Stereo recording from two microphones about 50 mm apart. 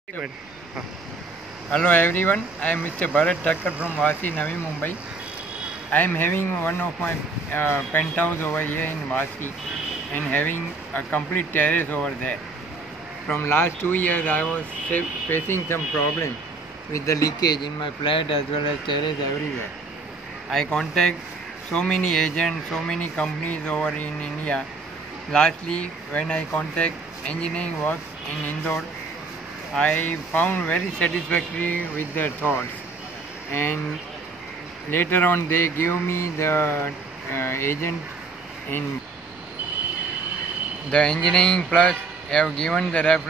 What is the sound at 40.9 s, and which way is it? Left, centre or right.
A man's voice, centre.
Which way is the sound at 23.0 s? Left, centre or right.
Left.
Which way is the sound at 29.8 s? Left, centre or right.
Left.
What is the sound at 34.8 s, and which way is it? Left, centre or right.
Speech, left.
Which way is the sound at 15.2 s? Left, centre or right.
Left.